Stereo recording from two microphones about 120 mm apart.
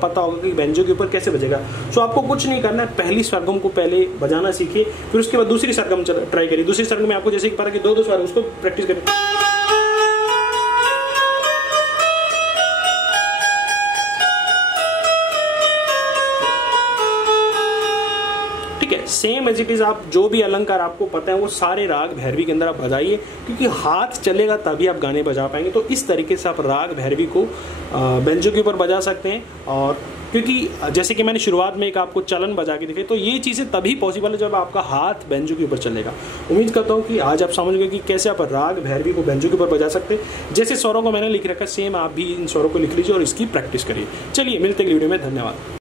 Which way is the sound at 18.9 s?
40° left (ahead or behind).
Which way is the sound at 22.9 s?
40° left (ahead or behind).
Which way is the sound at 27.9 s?
35° left (ahead or behind).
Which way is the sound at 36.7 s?
35° left (ahead or behind).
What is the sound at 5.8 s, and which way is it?
A man's voice, 40° left (ahead or behind).